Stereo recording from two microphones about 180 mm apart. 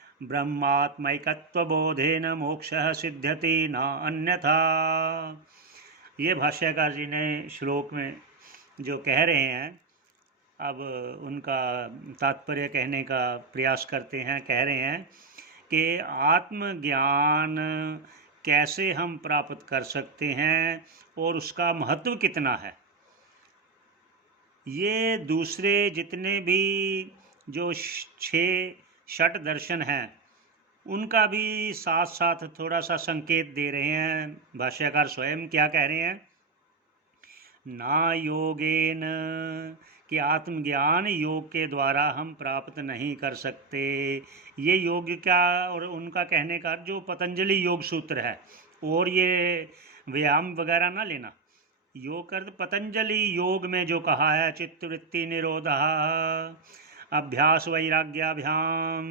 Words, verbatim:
ब्रह्मात्मैकत्वबोधेन मोक्षः सिद्ध्यति न अन्यथा। ये भाष्यकार जी ने श्लोक में जो कह रहे हैं, अब उनका तात्पर्य कहने का प्रयास करते हैं। कह रहे हैं कि आत्मज्ञान कैसे हम प्राप्त कर सकते हैं और उसका महत्व कितना है, ये दूसरे जितने भी जो छः षट दर्शन हैं उनका भी साथ साथ थोड़ा सा संकेत दे रहे हैं। भाष्यकार स्वयं क्या कह रहे हैं, ना योगेन, कि आत्मज्ञान योग के द्वारा हम प्राप्त नहीं कर सकते। ये योग का और उनका कहने का जो पतंजलि योग सूत्र है, और ये व्यायाम वगैरह ना लेना, योग कर पतंजलि योग में जो कहा है चित्तवृत्ति निरोधः अभ्यास वैराग्याभ्याम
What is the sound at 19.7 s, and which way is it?
Speech, 60° right (ahead or behind).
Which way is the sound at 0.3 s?
60° right (ahead or behind).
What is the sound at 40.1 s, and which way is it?
Speech, 55° right (ahead or behind).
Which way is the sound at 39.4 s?
60° right (ahead or behind).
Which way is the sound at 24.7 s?
60° right (ahead or behind).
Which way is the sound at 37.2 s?
55° right (ahead or behind).